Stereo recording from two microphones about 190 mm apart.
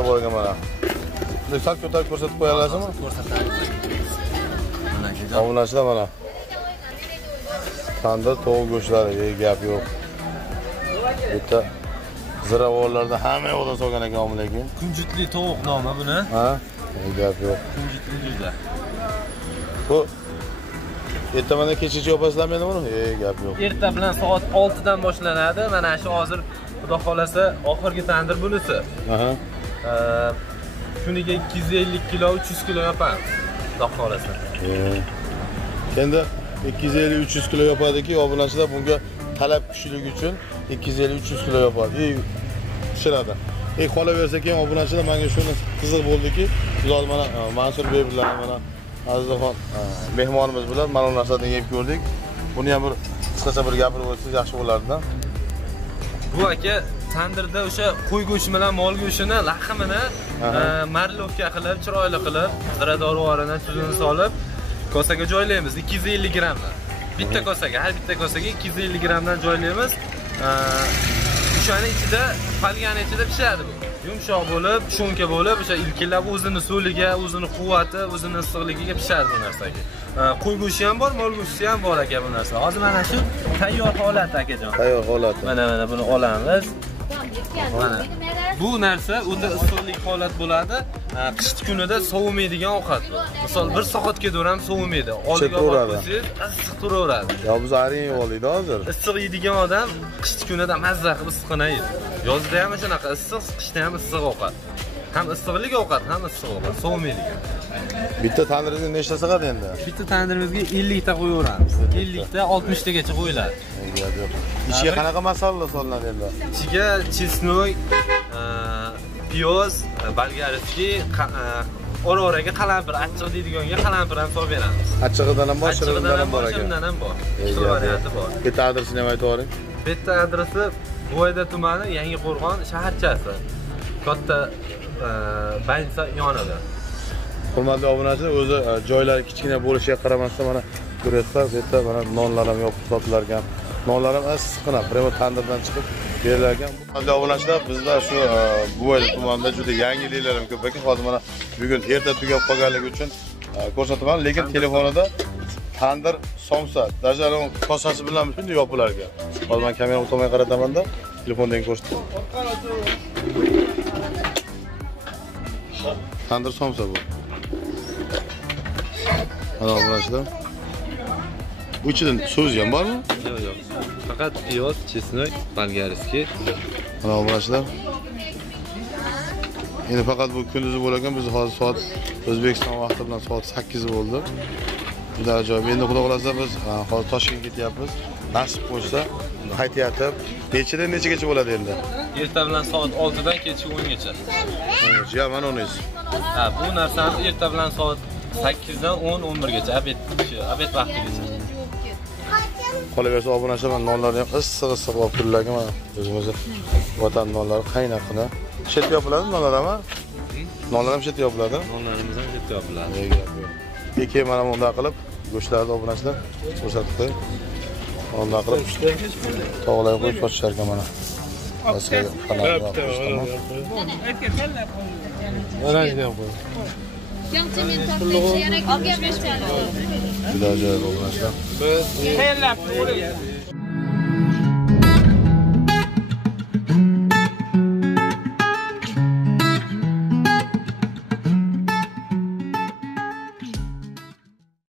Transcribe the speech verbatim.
Koydum bana. Ne sal ko'tarib ko'rsatib qo'ya olasizmi? Ko'rsatamiz. Mana mana. Tandir tovuq go'shtlari, gap yo'q. Bitta ziravorlarda hamma yoqdan solgan ekan lekin. Kunjutli tovuq nomi buni. Ha? Gap yo'q. Kunjutli juda. Bu ertadan kechacha yopasizlar meni buni? Ey, gap yo'q. Erta bilan soat olti dan boshlanadi. Mana shu hozir xudo xolasa oxirgi tandir bunisi. Aha. Kuniga ikki yuz ellik kilo, uch yuz kilo yopamiz. Xudo xolasa. Endi ikki yuz ellik uch yuz kilo yopadiki, obunachilar bunga talab kuchligi uchun ikki yuz ellik uch yuz kilo yopadi. Ey, pishiradi. Ey, qolaversa keyin obunachilar menga shuni qiziq bo'ldiki, biz mana Mansur Bey bilan mana Azizxon mehmonimiz bilan mana bu narsani yeb ko'rdik. Buni ham bir qisqacha bir gapirib o'tsangiz yaxshi bo'lardi. Bu aka tandirda o'sha qo'y go'shti bilan mol go'shtini lahmini marlovka qilib, chiroyli qilib, ziradorvorini, tuzini solib kosaga joylaymiz. ikki yuz ellik grammdan. Bitta kosaga, har bitta kosaga ikki yuz ellik grammdan joylaymiz. O'shani ichida, palgani ichida pishadi bu. Yumshoq bo'lib, sho'nka bo'lib, o'sha ilkilab o'zini so'liga, o'zini quvvati, o'zini issiqligiga pishadi bu narsaga. Qo'y go'shti ham bor, mol go'shti ham bor aka bu narsa. Hozir mana shu tayyor holat akajon. Tayyor holat. Mana mana buni olamiz. Mana. Bu narsa unda issiqlik holat bo'ladi. Qish kunida sovimaydigan ovqat bu. Misol bir soatga ham sovimaydi. Oldiga olib qo'ysangiz, issiq turaveradi. Yo biz aring yeb olaydi hozir. Issiq yeydigan odam qish kunida mazza qilib issiqni yeydi. Yozda ham shunaqa issiq, qishda ham issiq ovqat. Ham issiqlik ovqat, ham issiq ovqat, sovimaydigan. Bitta tandiringizga nechta sig'adi endi? Bitta tandirimizga ellik ta qo'yaveramiz. ellik ta oltmish tagacha qo'yiladi. Ichiga qanaqa masala solinadi endi? Ichiga chesnoy, piyoz, bolgarskiy, ora-oraga qalampir, achchiq deydiganga qalampir ham solib beramiz. Achchig'idan ham bor, shirindan ham bor ekan. Shirindan ham bor. Ikki varianti bor. Bitta adresini ham aytib o'ring. Bitta adresi Bo'yda tumani, Yangiqo'rg'on shaharchasi. Katta bansa yonida. Hurmatli obunachilar, o'zi joylari kichkina bo'lishiga qaramasdan mana ko'ryapsizlar, bu yerda mana nonlar ham yopib sotilar ekan. Nonlar ham issiqqina, premo tandirdan chiqib berilar ekan. Hurmatli obunachilar, bizda shu Bo'yda tumanida juda yangiliklar ham ko'p ekan. Hozir mana bugun erta tugab qolganligi uchun ko'rsataman, lekin telefonida tandir somsa, даже kosasi bilan shunday yopilar ekan. Hozir men kamera o'tmay qarataman-da, telefondan ko'rsataman. Tandir somsa bu. Mana obunachilar. Bu ichidan so'z ham bormi? Yo'q, yo'q. Faqat piyoz, chesnoy, bolgarskiy. Mana obunachilar. Endi faqat bu kunduzi bo'larkan, biz hozir soat O'zbekiston vaqti bilan soat sakkiz bo'ldi. Juda ajoyib. Endi xudo xolasa biz hozir Toshkentga ketyapmiz. Nasib bo'lsa, qaytyapib. Nechadan nechagacha bo'ladi endi? Erta bilan soat olti dan kechki o'n gacha. Ya, mana uningiz. Ha, bu narsani erta bilan soat sakkiz dan o'n o'n bir gacha, obed, obed vaqtigacha. Qolaversa obunachilar, men nonlarni ham issiq-issiq olib turlarga, mana o'zimizni vatan nonlari qaynaqini. Shetga yopiladi nonlar ham? Nonlar ham shetga yopiladi? Nonlarimiz ham shetga yopiladi. Keyin mana bunday qilib go'shtlarni obunachilar ko'rsatib qo'ying. Bunday qilib tog'larga qo'yib sochishar ekan mana. Masalan, qanaqa qilamiz? Mana shunday qo'ying. Juda ajoyib obunachilar. Tayyorlab qo'ying.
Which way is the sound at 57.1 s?
15° left (ahead or behind).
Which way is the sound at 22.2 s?
30° left (ahead or behind).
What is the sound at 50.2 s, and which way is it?
Speech, 10° left (ahead or behind).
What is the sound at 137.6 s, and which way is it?
Speech, 35° left (ahead or behind).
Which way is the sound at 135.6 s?
5° right (ahead or behind).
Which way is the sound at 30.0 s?
5° right (ahead or behind).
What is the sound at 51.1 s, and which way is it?
Speech, 10° right (ahead or behind).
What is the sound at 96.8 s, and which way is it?
Speech, centre (ahead or behind).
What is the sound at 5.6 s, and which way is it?
Speech, 10° right (ahead or behind).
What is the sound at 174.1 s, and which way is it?
Speech, 30° right (ahead or behind).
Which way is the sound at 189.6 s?
15° right (ahead or behind).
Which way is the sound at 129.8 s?
Centre (ahead or behind).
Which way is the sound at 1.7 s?
10° right (ahead or behind).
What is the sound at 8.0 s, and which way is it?
Speech, 10° right (ahead or behind).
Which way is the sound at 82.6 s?
20° left (ahead or behind).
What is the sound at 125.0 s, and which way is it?
Speech, 15° right (ahead or behind).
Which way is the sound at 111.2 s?
15° left (ahead or behind).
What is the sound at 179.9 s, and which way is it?
Speech, 5° left (ahead or behind).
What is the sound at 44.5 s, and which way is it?
Speech, 45° left (ahead or behind).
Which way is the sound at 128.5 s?
25° left (ahead or behind).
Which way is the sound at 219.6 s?
5° left (ahead or behind).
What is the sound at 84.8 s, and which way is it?
Speech, 10° right (ahead or behind).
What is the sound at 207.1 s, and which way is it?
Speech, centre (ahead or behind).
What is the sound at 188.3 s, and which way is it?
Speech, 5° right (ahead or behind).